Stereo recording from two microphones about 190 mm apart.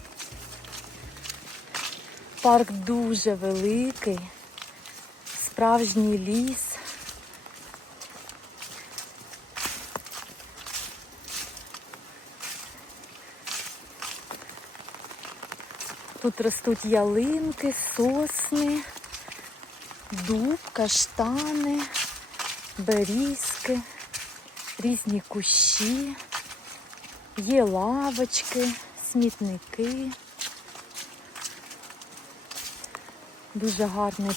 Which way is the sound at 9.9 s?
25° left (ahead or behind).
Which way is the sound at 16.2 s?
10° right (ahead or behind).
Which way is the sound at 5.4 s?
5° right (ahead or behind).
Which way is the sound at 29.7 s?
5° left (ahead or behind).